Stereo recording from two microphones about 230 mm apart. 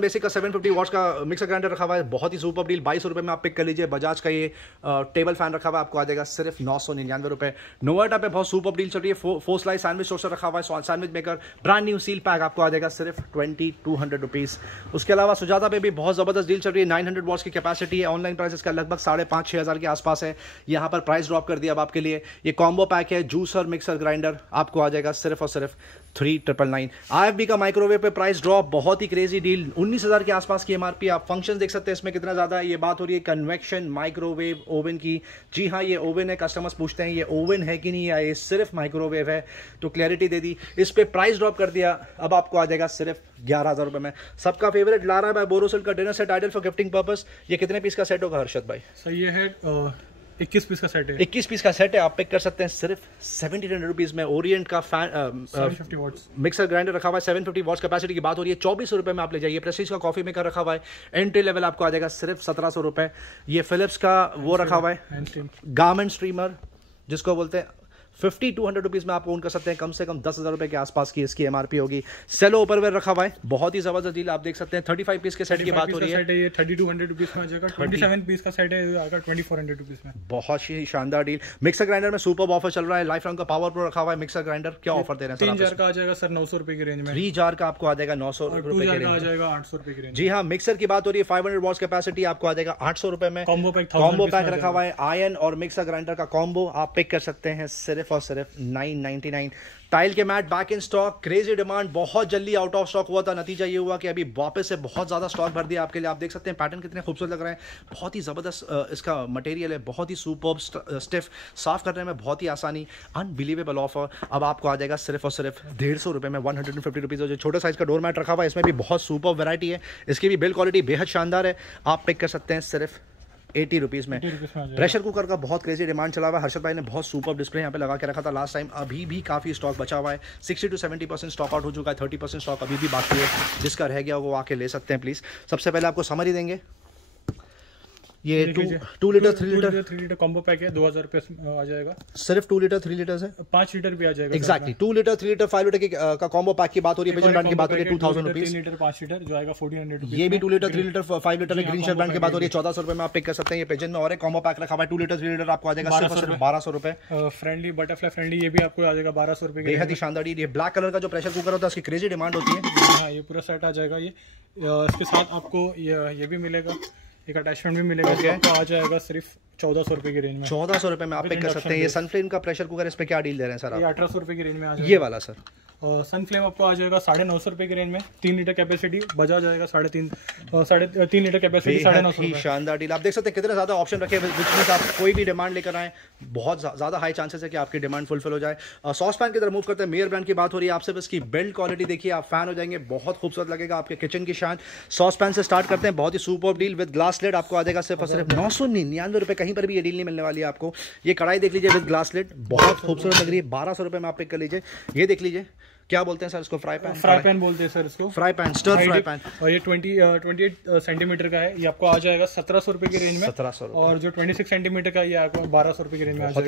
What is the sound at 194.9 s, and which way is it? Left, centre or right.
Speech, centre.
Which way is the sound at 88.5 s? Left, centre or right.
Right.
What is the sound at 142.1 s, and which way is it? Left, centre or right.
Speech, centre.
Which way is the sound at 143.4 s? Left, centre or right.
Right.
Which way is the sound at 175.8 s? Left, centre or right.
Right.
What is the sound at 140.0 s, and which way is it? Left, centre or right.
Speech, right.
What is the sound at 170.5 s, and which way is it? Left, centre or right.
Speech, centre.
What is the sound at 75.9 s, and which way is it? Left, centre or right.
Speech, right.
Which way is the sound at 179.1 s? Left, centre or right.
Right.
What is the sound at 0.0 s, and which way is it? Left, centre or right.
Speech, centre.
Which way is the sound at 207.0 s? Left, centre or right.
Right.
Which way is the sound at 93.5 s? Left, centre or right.
Right.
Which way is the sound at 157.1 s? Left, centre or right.
Right.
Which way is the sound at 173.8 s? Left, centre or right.
Right.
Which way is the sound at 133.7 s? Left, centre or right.
Centre.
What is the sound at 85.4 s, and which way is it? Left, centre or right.
Speech, right.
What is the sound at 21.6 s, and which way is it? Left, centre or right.
Speech, centre.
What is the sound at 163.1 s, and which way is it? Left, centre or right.
Speech, right.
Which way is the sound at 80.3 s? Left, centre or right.
Centre.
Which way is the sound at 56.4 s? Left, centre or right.
Centre.